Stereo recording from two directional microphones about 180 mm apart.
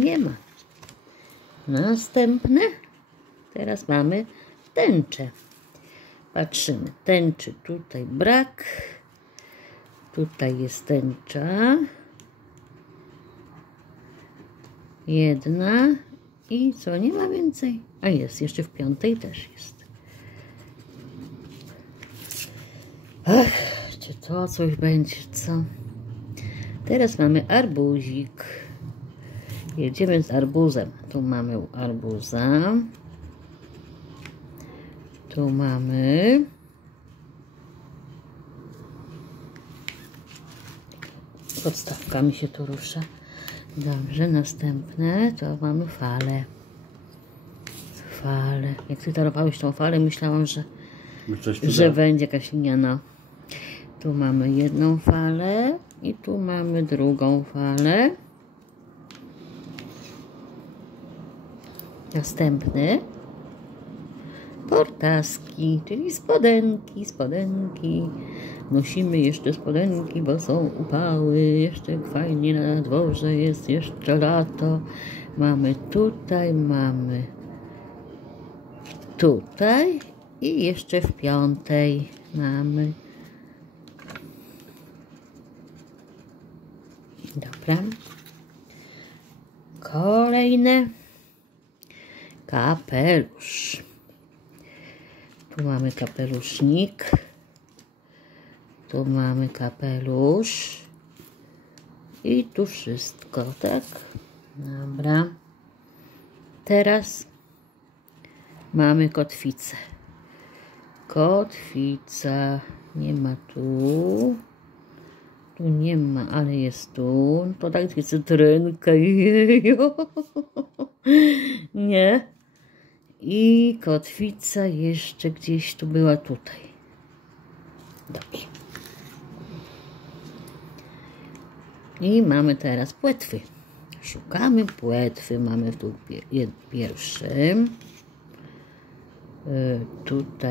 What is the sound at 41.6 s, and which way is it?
Speech, 35° left (ahead or behind).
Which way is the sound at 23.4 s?
30° left (ahead or behind).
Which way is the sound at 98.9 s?
45° left (ahead or behind).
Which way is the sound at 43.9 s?
45° left (ahead or behind).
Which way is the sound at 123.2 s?
45° left (ahead or behind).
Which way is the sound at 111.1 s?
45° left (ahead or behind).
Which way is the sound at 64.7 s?
45° left (ahead or behind).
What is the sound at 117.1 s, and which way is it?
Speech, 45° left (ahead or behind).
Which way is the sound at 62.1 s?
40° left (ahead or behind).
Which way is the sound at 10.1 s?
45° left (ahead or behind).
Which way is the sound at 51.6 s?
40° left (ahead or behind).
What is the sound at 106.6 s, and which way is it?
Speech, 45° left (ahead or behind).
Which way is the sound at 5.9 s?
40° left (ahead or behind).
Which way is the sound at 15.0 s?
45° left (ahead or behind).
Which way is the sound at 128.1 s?
35° left (ahead or behind).